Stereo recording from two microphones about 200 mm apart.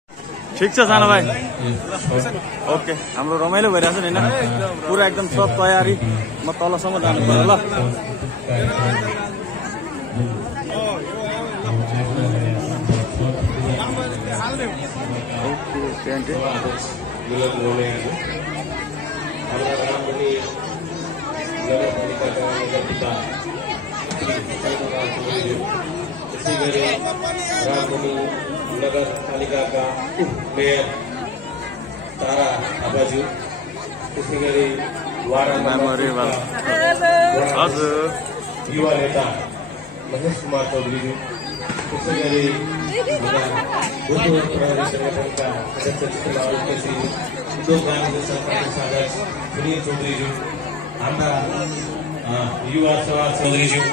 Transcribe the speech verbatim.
ठीक छ सानो भाइ ओके हाम्रो रमाइलो भइरहेछ नि हैन पुरा एकदम सब तयारी म तलसम्म जानु पर्यो ल ओके सेन्टे नगर पालिका का मेयर तारा आबाजू त्यसै गरी वार्ड मेम्बर हजुर युवा नेता महेश कुमार चौधरीज्यू त्यसै गरी बुद्ध प्रहरी संगठनका अध्यक्ष चितलाल केसी उद्योग गान्धी सरकारका सदस्य सुनिल चौधरीज्यू हाम्रा युवा सभा चौधरीज्यू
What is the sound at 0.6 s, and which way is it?
Speech, 5° right (ahead or behind).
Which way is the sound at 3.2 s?
15° right (ahead or behind).